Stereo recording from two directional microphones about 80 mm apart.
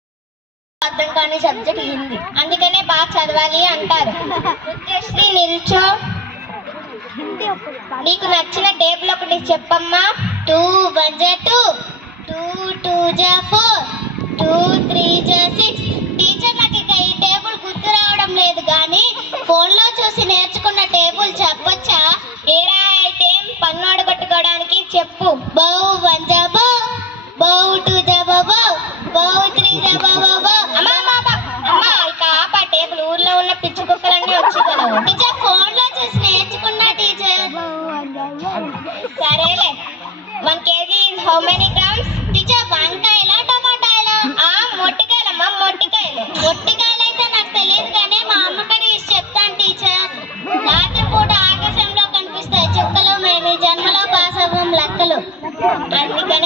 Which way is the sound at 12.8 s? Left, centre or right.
Right.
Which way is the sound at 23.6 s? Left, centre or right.
Right.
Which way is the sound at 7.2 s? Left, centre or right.
Left.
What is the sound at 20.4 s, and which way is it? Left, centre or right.
Music, right.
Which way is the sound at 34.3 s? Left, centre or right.
Left.